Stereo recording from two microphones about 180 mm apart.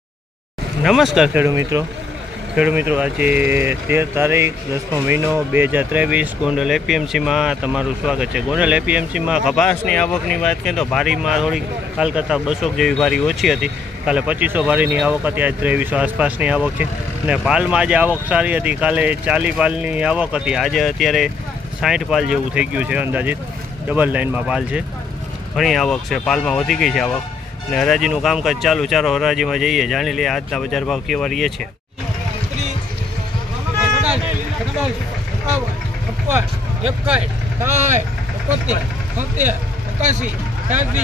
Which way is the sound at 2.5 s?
10° right (ahead or behind).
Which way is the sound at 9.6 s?
5° left (ahead or behind).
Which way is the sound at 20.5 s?
Centre (ahead or behind).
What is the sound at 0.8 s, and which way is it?
Speech, centre (ahead or behind).